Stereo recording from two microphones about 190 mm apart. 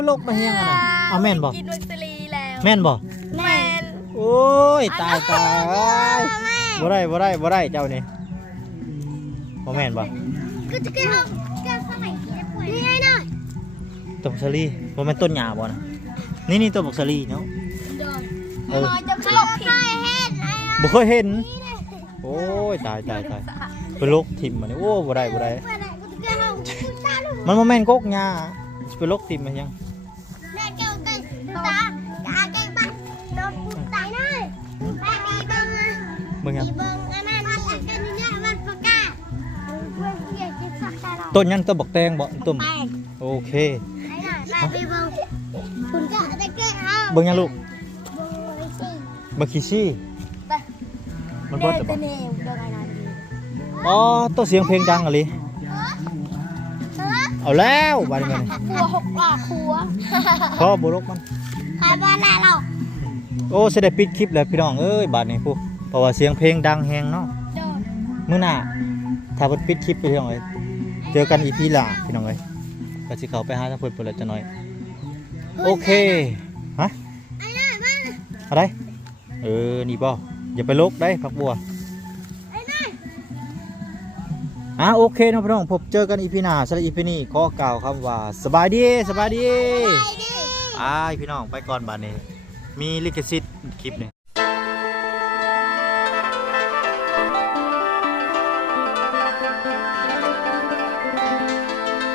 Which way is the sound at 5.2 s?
25° left (ahead or behind).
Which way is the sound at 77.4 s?
55° right (ahead or behind).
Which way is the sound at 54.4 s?
10° right (ahead or behind).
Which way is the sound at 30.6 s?
25° right (ahead or behind).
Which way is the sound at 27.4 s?
Centre (ahead or behind).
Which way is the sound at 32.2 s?
15° left (ahead or behind).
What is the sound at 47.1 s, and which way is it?
A child's voice, 15° right (ahead or behind).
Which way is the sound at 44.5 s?
65° left (ahead or behind).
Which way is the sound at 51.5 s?
10° left (ahead or behind).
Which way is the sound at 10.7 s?
60° left (ahead or behind).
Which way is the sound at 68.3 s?
15° left (ahead or behind).